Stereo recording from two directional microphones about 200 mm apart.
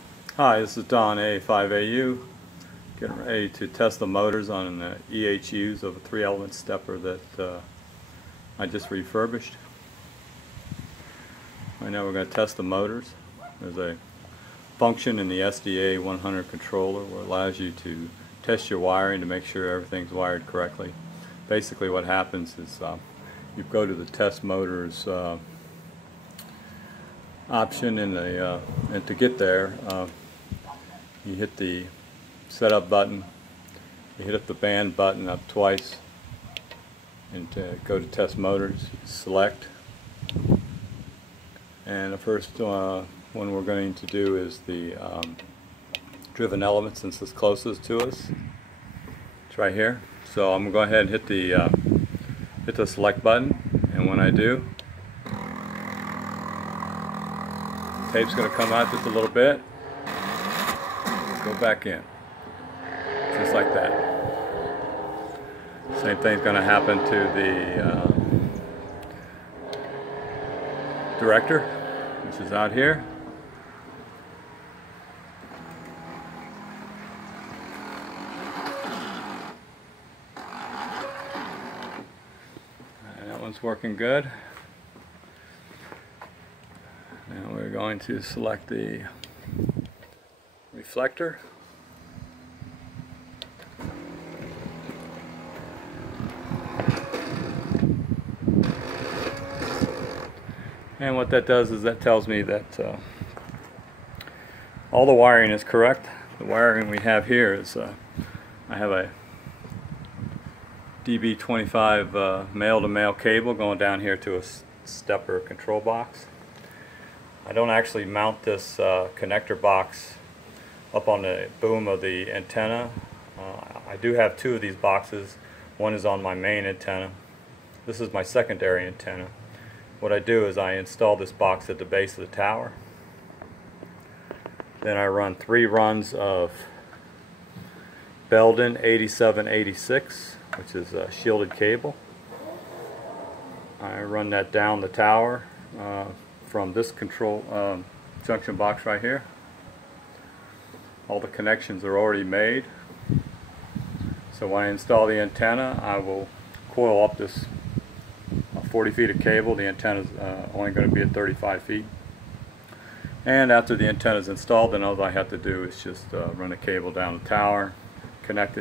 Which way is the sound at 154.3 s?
20° left (ahead or behind).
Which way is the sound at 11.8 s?
20° left (ahead or behind).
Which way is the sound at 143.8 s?
15° left (ahead or behind).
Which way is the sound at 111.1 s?
Centre (ahead or behind).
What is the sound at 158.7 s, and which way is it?
Speech, 15° left (ahead or behind).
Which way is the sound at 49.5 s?
Centre (ahead or behind).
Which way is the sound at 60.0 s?
15° right (ahead or behind).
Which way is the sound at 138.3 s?
20° left (ahead or behind).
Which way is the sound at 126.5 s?
5° right (ahead or behind).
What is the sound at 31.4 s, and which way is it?
Speech, 20° left (ahead or behind).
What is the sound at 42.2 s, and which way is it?
Speech, 20° left (ahead or behind).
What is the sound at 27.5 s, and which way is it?
Speech, 20° left (ahead or behind).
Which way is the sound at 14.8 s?
20° left (ahead or behind).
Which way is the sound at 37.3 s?
20° left (ahead or behind).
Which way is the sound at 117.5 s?
5° right (ahead or behind).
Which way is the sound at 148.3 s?
15° left (ahead or behind).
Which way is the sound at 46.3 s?
20° left (ahead or behind).